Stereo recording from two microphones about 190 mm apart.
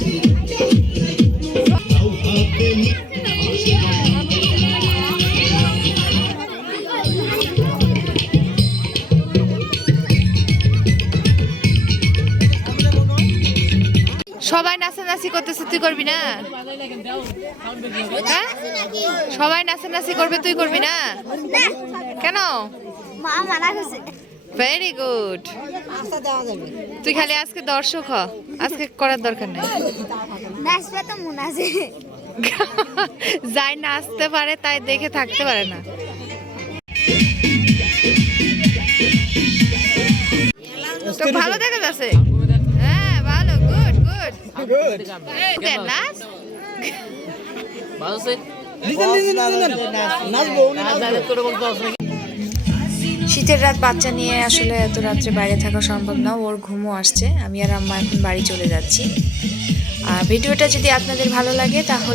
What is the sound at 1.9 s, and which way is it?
Music, 40° left (ahead or behind).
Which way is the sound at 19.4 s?
5° left (ahead or behind).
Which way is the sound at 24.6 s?
Centre (ahead or behind).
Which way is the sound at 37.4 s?
35° right (ahead or behind).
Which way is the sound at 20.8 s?
Centre (ahead or behind).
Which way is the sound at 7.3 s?
45° left (ahead or behind).